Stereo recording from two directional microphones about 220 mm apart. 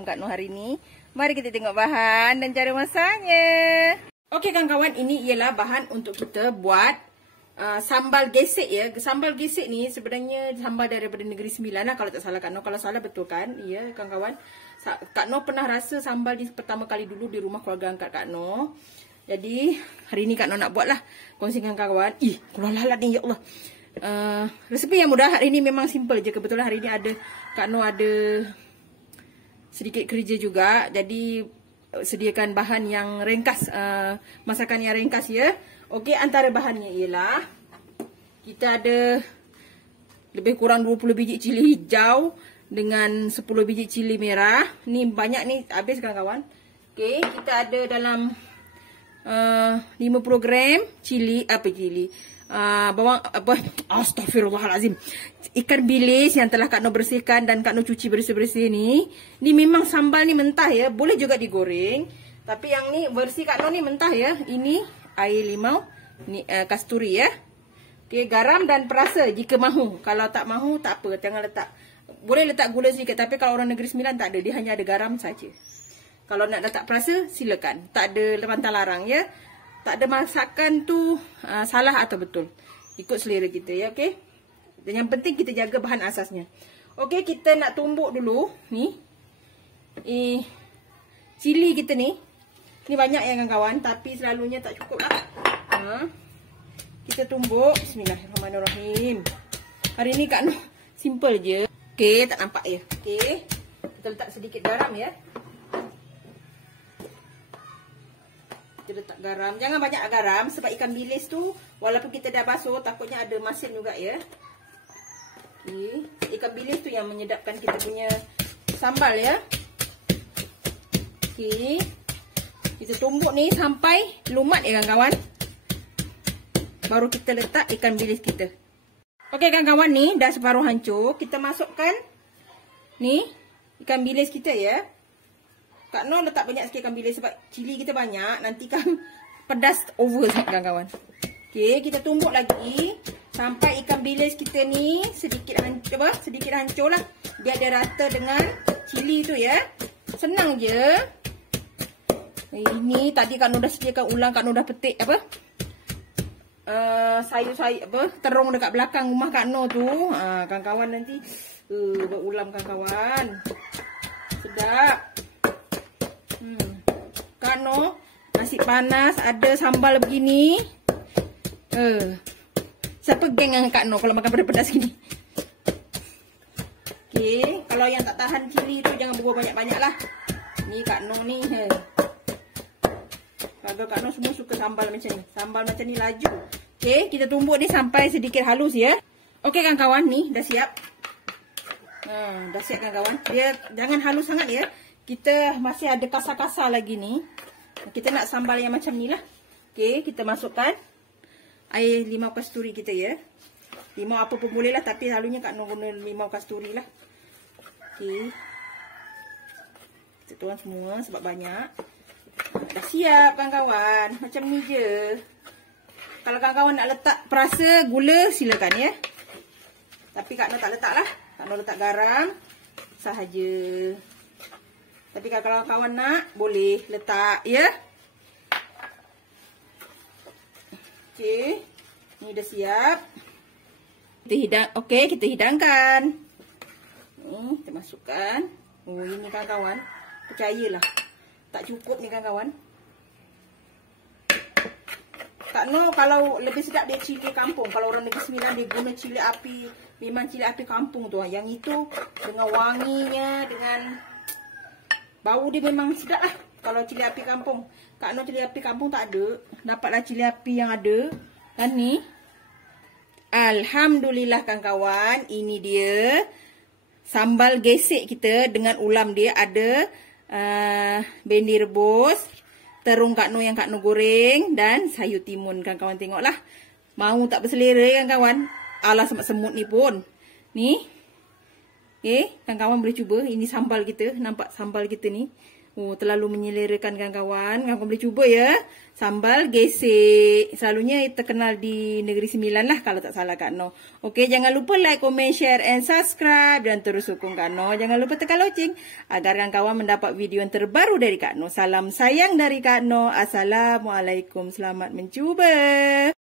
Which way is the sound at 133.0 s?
45° right (ahead or behind).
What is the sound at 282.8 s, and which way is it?
Speech, 40° right (ahead or behind).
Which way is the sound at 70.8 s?
50° right (ahead or behind).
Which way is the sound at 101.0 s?
30° right (ahead or behind).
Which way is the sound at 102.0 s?
45° right (ahead or behind).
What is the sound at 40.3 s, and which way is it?
Speech, 50° right (ahead or behind).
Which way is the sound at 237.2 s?
50° right (ahead or behind).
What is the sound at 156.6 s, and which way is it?
A woman's voice, 45° right (ahead or behind).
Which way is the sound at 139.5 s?
40° right (ahead or behind).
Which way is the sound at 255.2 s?
50° right (ahead or behind).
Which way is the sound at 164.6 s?
55° right (ahead or behind).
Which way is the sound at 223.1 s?
50° right (ahead or behind).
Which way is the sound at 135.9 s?
50° right (ahead or behind).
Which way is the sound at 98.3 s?
50° right (ahead or behind).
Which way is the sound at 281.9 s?
40° right (ahead or behind).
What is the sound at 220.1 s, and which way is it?
A woman's voice, 50° right (ahead or behind).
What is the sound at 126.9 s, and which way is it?
A woman's voice, 50° right (ahead or behind).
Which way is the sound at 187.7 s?
40° right (ahead or behind).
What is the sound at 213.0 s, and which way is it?
A woman's voice, 50° right (ahead or behind).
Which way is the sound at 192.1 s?
55° right (ahead or behind).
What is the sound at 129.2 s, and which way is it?
A woman's voice, 30° right (ahead or behind).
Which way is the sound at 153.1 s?
55° right (ahead or behind).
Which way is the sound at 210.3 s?
55° right (ahead or behind).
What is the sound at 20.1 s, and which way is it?
A woman's voice, 50° right (ahead or behind).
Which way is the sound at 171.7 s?
55° right (ahead or behind).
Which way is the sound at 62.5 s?
40° right (ahead or behind).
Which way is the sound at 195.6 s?
25° right (ahead or behind).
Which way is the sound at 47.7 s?
45° right (ahead or behind).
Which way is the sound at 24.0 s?
50° right (ahead or behind).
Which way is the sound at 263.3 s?
35° right (ahead or behind).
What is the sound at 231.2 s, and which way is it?
A woman's voice, 50° right (ahead or behind).